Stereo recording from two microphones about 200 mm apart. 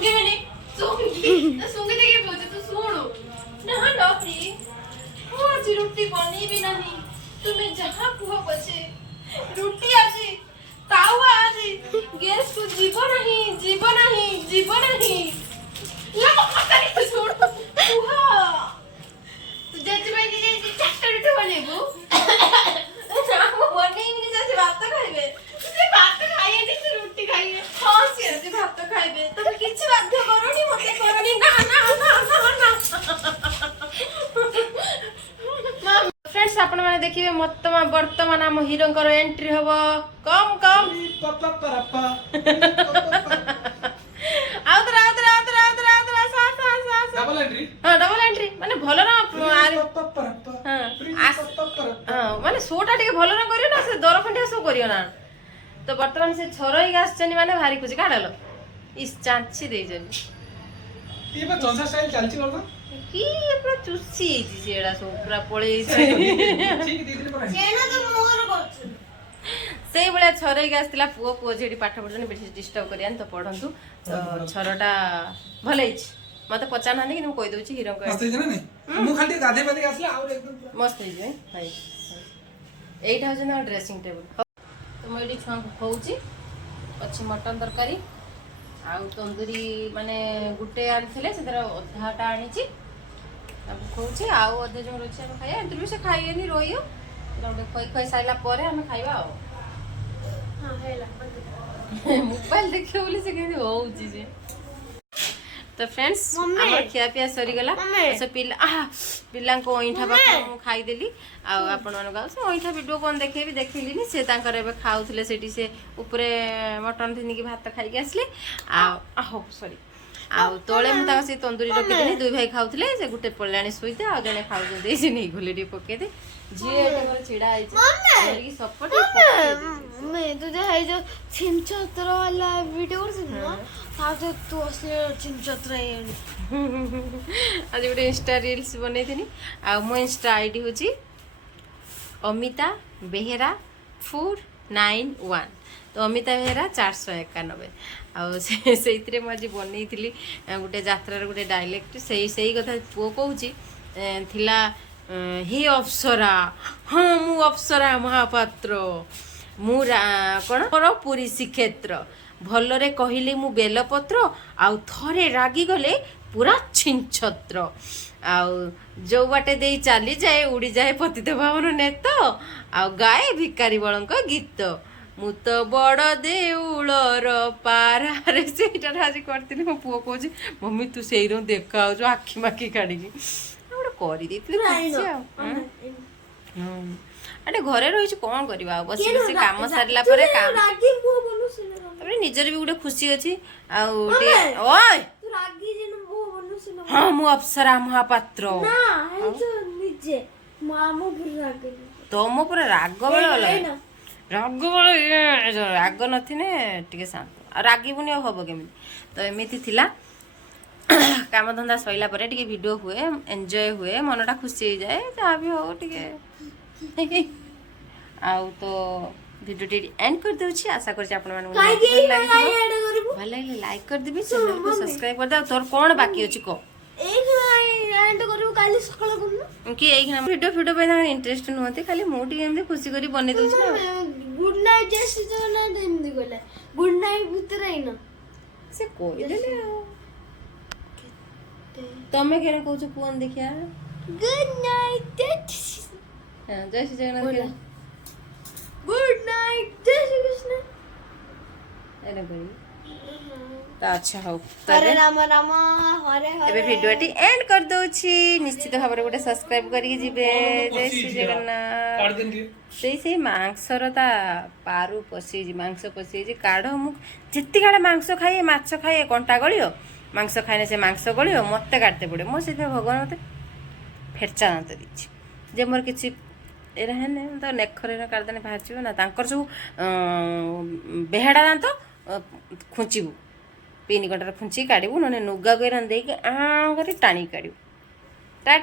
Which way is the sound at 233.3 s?
35° right (ahead or behind).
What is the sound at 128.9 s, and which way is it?
Speech, 20° left (ahead or behind).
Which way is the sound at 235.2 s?
25° right (ahead or behind).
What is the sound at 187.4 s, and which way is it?
A woman's voice, 5° left (ahead or behind).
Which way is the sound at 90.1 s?
20° right (ahead or behind).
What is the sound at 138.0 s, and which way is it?
A woman's voice, centre (ahead or behind).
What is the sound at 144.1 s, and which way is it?
A woman's voice, 20° right (ahead or behind).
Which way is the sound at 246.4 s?
45° left (ahead or behind).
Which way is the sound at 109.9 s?
40° left (ahead or behind).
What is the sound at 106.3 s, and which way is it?
A woman's voice, 15° left (ahead or behind).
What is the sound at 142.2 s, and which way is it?
A woman's voice, 5° left (ahead or behind).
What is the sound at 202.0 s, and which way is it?
Speech, 10° left (ahead or behind).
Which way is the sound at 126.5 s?
30° right (ahead or behind).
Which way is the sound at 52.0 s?
5° left (ahead or behind).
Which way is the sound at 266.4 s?
15° left (ahead or behind).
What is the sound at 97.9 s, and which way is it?
A woman's voice, 15° right (ahead or behind).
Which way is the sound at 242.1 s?
35° left (ahead or behind).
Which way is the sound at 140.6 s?
5° left (ahead or behind).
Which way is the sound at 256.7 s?
10° left (ahead or behind).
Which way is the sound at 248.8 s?
5° right (ahead or behind).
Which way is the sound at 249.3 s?
5° left (ahead or behind).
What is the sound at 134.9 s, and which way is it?
Speech, 20° left (ahead or behind).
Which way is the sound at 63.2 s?
5° left (ahead or behind).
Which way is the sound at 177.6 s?
5° left (ahead or behind).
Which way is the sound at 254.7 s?
40° right (ahead or behind).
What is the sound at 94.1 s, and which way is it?
A woman's voice, 15° right (ahead or behind).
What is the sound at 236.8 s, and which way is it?
A woman's voice, 10° right (ahead or behind).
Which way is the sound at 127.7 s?
20° right (ahead or behind).